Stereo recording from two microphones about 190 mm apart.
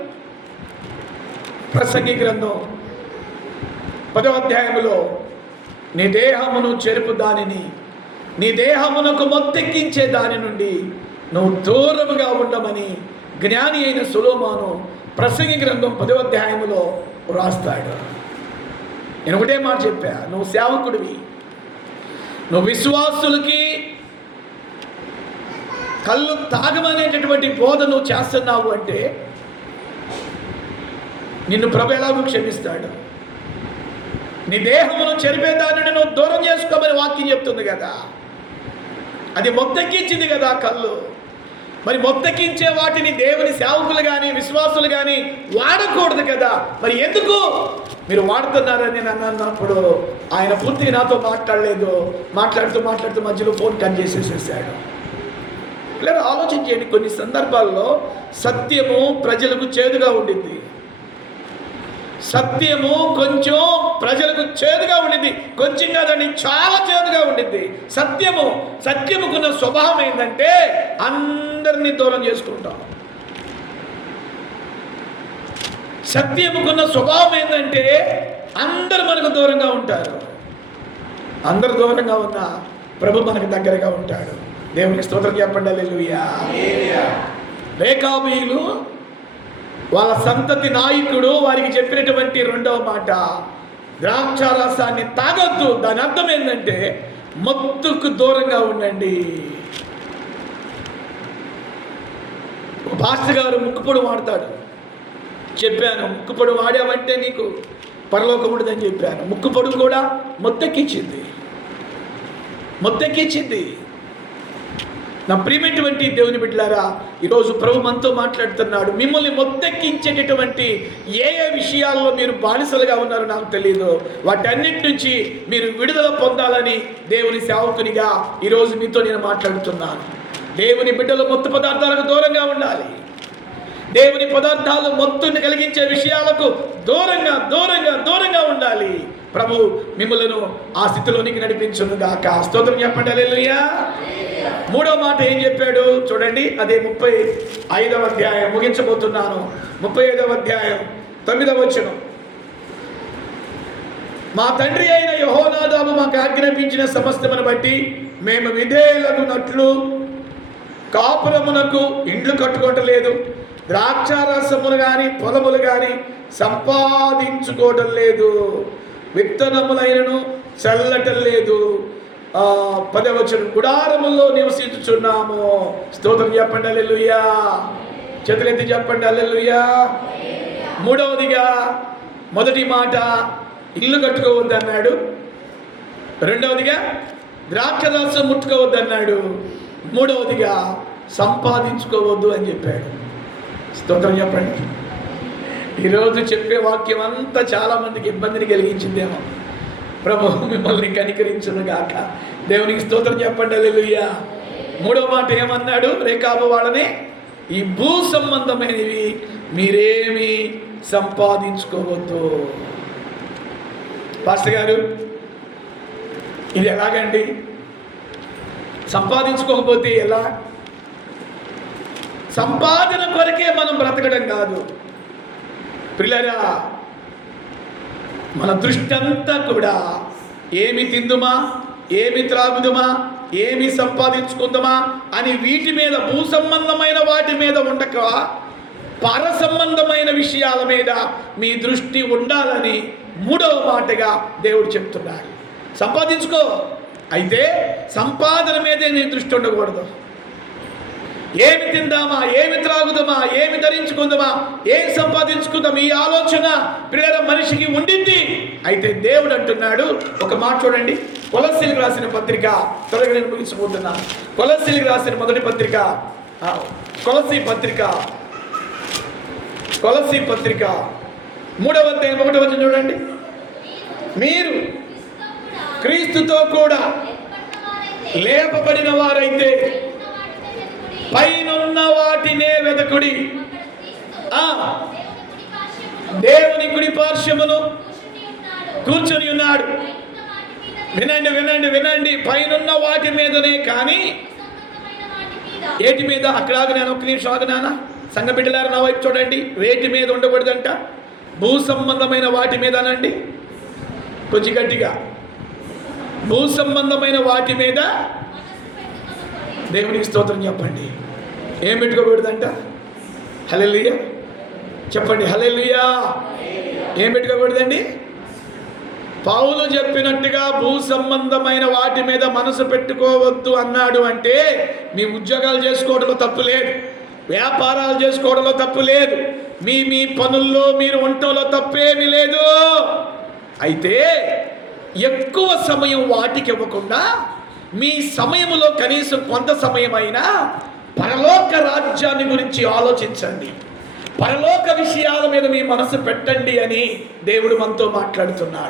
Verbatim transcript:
ప్రసంగి గ్రంథం పదవ అధ్యాయంలో నీ దేహమును చెరుపు దానిని, నీ దేహమునకు మొత్తెక్కించే దాని నుండి నువ్వు దూరముగా ఉండమని జ్ఞాని అయిన సొలొమోను ప్రసంగి గ్రంథం పదవ అధ్యాయంలో రాస్తాడు. నేను ఒకటే మాట చెప్పా, నువ్వు సేవకుడివి, నువ్వు విశ్వాసులకి కళ్ళు తాగమనేటటువంటి బోధ నువ్వు చేస్తున్నావు అంటే నిన్ను ప్రభు ఎలాగూ క్షమిస్తాడు. నీ దేహమును చెరిపేదాన్ని నువ్వు దూరం చేసుకోమని వాక్యం చెప్తుంది కదా. అది మొత్తెక్కించింది కదా కళ్ళు. మరి మొత్తెక్కించే వాటిని దేవుని సేవకులు కానీ విశ్వాసులు కానీ వాడకూడదు కదా. మరి ఎందుకు మీరు వాడుతున్నారని నేను అన్నప్పుడు ఆయన పూర్తిగా నాతో మాట్లాడలేదు. మాట్లాడుతూ మాట్లాడుతూ మధ్యలో ఫోన్ కట్ చేసేసేసాడు. లేదా ఆలోచించేయండి, కొన్ని సందర్భాల్లో సత్యము ప్రజలకు చేదుగా ఉండింది. సత్యము కొంచెం ప్రజలకు చేదుగా ఉండింది, కొంచెం కాదండి, చాలా చేదుగా ఉండింది. సత్యము సత్యముకున్న స్వభావం ఏంటంటే అందరినీ దూరం చేసుకుంటాం. సత్యముకున్న స్వభావం ఏంటంటే అందరు మనకు దూరంగా ఉంటారు. అందరు దూరంగా ఉన్న ప్రభు మనకు దగ్గరగా ఉంటాడు. దేవునికి స్తోత్రం చెప్పండి. హల్లెలూయా. రేకాబీయులు వాళ్ళ సంతతి నాయకుడు వారికి చెప్పినటువంటి రెండవ మాట, ద్రాక్షారసాన్ని తాగొద్దు. దాని అర్థం ఏంటంటే మత్తుకు దూరంగా ఉండండి. పాస్టర్ గారు ముక్కుపొడి వాడతాడు. చెప్పాను, ముక్కుపొడి వాడామంటే నీకు పరలోకముడిదని చెప్పాను. ముక్కుపొడి కూడా మొత్తెక్కించింది మొత్తెక్కించింది నా ప్రియమైనటువంటి దేవుని బిడ్డలారా, ఈరోజు ప్రభు మనతో మాట్లాడుతున్నాడు. మిమ్మల్ని మొత్తెక్కించేటటువంటి ఏ ఏ విషయాల్లో మీరు బానిసలుగా ఉన్నారో నాకు తెలియదు. వాటన్నిటి నుంచి మీరు విడుదల పొందాలని దేవుని సేవకునిగా ఈరోజు మీతో నేను మాట్లాడుతున్నాను. దేవుని బిడ్డలు మత్తు పదార్థాలకు దూరంగా ఉండాలి. దేవుని పదార్థాలు మత్తుని కలిగించే విషయాలకు దూరంగా దూరంగా దూరంగా ఉండాలి. ప్రభు మిమ్మలను ఆ స్థితిలోనికి నడిపించును గాక. స్తోత్రం చెప్పండి. హల్లెలూయా. మూడో మాట ఏం చెప్పాడు చూడండి. అదే ముప్పై ఐదవ అధ్యాయం ముగించబోతున్నాను. ముప్పై ఐదవ అధ్యాయం తొమ్మిదవ వచనం. మా తండ్రి అయిన యెహోనాదాబు మాకు ఆజ్ఞాపించిన సమస్తమును బట్టి మేము విధేయులగునట్లు కాపురమునకు ఇండ్లు కట్టుకోవటం, ద్రాక్షారసములు కానీ పొలములు కానీ సంపాదించుకోవటం లేదు, విత్తనములైనను చల్లటం లేదు. పదవచనం, గుడారములో నివసించుచున్నాము. స్తోత్రం చెప్పండి. హల్లెలూయా. చేతులెత్తి చెప్పండి. హల్లెలూయా. మూడవదిగా మొదటి మాట ఇల్లు కట్టుకోవద్దన్నాడు. రెండవదిగా ద్రాక్షరసం ముట్టుకోవద్దు అన్నాడు. మూడవదిగా సంపాదించుకోవద్దు అని చెప్పాడు. స్తోత్రం చెప్పండి. ఈరోజు చెప్పే వాక్యం అంతా చాలామందికి ఇబ్బందిని కలిగించిందేమో. ప్రభు మిమ్మల్ని కనికరించును గాక. దేవునికి స్తోత్రం చెప్పండి. హల్లెలూయా. మూడో మాట ఏమన్నాడు? రేకాబు వాళ్ళని, ఈ భూ సంబంధమైనవి మీరేమీ సంపాదించుకోవద్దు. పాస్టర్ గారు, ఇది ఎలాగండి? సంపాదించుకోకపోతే ఎలా? సంపాదన కొరకే మనం బ్రతకడం కాదు ప్రియులారా. మన దృష్టి అంతా కూడా ఏమి తిందుమా, ఏమి త్రాగుదుమా, ఏమి సంపాదించుకుందామా అని వీటి మీద, భూ సంబంధమైన వాటి మీద ఉండక పర సంబంధమైన విషయాల మీద మీ దృష్టి ఉండాలని మూడవ మాటగా దేవుడు చెప్తున్నాడు. సంపాదించుకో, అయితే సంపాదన మీదే నీ దృష్టి ఉండకూడదు. ఏమి తిందామా, ఏమి త్రాగుదామా, ఏమి ధరించుకుందామా, ఏం సంపాదించుకుందాం, ఈ ఆలోచన ప్రియుల మనిషికి ఉండింది. అయితే దేవుడు అంటున్నాడు ఒక మాట చూడండి. కొలస్సీలకు రాసిన పత్రిక, త్వరగా నేను ముగించబోతున్నా. కొలస్సీలకు రాసిన మొదటి పత్రిక, కొలస్సీ పత్రిక కొలస్సీ పత్రిక మూడవ అధ్యాయం ఒకటో వచనం చూడండి. మీరు క్రీస్తుతో కూడా లేపబడిన వారైతే పైనున్న వాటినే వెదకుడి, దేవుని కుడి పార్శ్వమును కూర్చొని ఉన్నాడు. వినండి వినండి వినండి పైనున్న వాటి మీదనే కానీ ఏటి మీద, అక్కడ నేను ఒక్క నిమిషం ఆగనానా. సంఘ బిడ్డలారా నా వైపు చూడండి. వేటి మీద ఉండకూడదంట? భూ సంబంధమైన వాటి మీద అనండి కొంచెం గట్టిగా. భూ సంబంధమైన వాటి మీద దేవునికి స్తోత్రం చెప్పండి. ఏం పెట్టుకోకూడదంట? హల్లెలూయా చెప్పండి. హల్లెలూయా. ఏం పెట్టుకోకూడదండి? పౌలు చెప్పినట్టుగా భూ సంబంధమైన వాటి మీద మనసు పెట్టుకోవద్దు అన్నాడు అంటే మీ ఉద్యోగాలు చేసుకోవడంలో తప్పు లేదు, వ్యాపారాలు చేసుకోవడంలో తప్పు లేదు, మీ మీ పనుల్లో మీరు ఉండటంలో తప్పేమీ లేదు. అయితే ఎక్కువ సమయం వాటికి ఇవ్వకుండా మీ సమయంలో కనీసం కొంత సమయమైనా పరలోక రాజ్యాన్ని గురించి ఆలోచించండి, పరలోక విషయాల మీద మీ మనసు పెట్టండి అని దేవుడు మనతో మాట్లాడుతున్నాడు.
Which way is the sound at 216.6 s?
25° left (ahead or behind).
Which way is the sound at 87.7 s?
25° left (ahead or behind).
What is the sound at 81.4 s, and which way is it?
A man's voice, 30° left (ahead or behind).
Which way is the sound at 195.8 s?
25° left (ahead or behind).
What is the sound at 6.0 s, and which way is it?
Speech, 25° left (ahead or behind).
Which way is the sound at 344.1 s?
30° left (ahead or behind).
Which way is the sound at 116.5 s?
25° left (ahead or behind).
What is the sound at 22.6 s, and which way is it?
Speech, 25° left (ahead or behind).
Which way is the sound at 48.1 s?
25° left (ahead or behind).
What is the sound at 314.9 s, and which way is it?
A man's voice, 25° left (ahead or behind).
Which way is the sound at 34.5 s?
25° left (ahead or behind).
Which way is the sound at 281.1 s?
25° left (ahead or behind).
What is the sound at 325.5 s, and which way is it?
A man's voice, 25° left (ahead or behind).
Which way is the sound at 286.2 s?
25° left (ahead or behind).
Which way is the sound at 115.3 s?
25° left (ahead or behind).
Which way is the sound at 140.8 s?
25° left (ahead or behind).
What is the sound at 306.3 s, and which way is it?
A man's voice, 25° left (ahead or behind).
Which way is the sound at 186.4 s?
25° left (ahead or behind).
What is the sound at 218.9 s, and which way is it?
A man's voice, 30° left (ahead or behind).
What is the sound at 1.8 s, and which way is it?
Speech, 25° left (ahead or behind).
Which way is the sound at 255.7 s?
25° left (ahead or behind).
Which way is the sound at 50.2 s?
25° left (ahead or behind).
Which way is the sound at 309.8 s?
25° left (ahead or behind).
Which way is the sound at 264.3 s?
25° left (ahead or behind).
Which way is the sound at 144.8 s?
25° left (ahead or behind).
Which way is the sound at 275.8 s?
20° left (ahead or behind).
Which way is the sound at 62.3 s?
25° left (ahead or behind).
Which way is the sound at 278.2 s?
25° left (ahead or behind).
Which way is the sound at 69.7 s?
25° left (ahead or behind).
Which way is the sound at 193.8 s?
25° left (ahead or behind).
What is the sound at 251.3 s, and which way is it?
A man's voice, 25° left (ahead or behind).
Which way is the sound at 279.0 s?
20° left (ahead or behind).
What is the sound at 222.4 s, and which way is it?
A man's voice, 25° left (ahead or behind).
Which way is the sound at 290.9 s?
25° left (ahead or behind).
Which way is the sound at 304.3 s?
25° left (ahead or behind).